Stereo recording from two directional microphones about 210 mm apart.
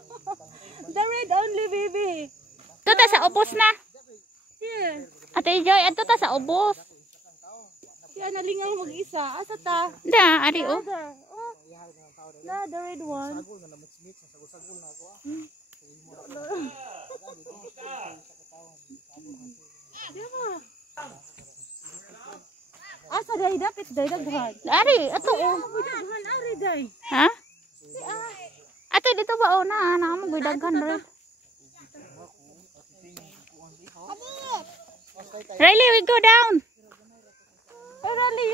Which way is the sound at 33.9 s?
20° right (ahead or behind).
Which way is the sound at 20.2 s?
35° left (ahead or behind).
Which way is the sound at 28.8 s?
5° right (ahead or behind).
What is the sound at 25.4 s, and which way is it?
Speech, 40° left (ahead or behind).